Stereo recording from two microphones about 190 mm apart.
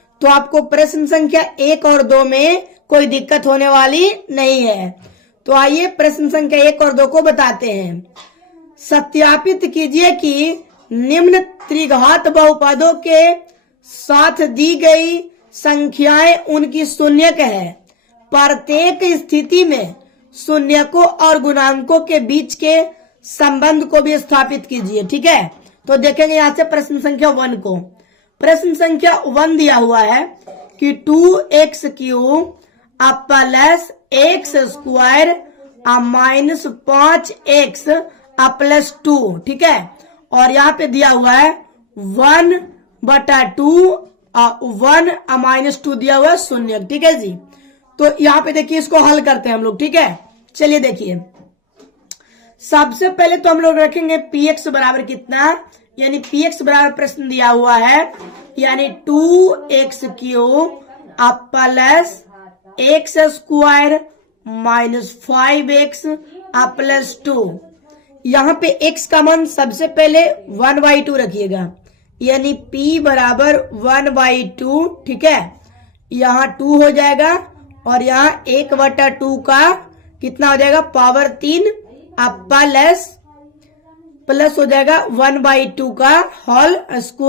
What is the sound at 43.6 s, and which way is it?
A woman's voice, 65° left (ahead or behind).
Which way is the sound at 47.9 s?
55° left (ahead or behind).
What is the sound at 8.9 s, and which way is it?
Speech, 55° left (ahead or behind).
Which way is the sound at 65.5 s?
70° left (ahead or behind).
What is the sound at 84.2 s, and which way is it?
Speech, 55° left (ahead or behind).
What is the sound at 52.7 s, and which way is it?
Speech, 70° left (ahead or behind).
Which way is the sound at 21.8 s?
50° left (ahead or behind).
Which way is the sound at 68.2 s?
50° left (ahead or behind).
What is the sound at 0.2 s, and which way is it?
Speech, 50° left (ahead or behind).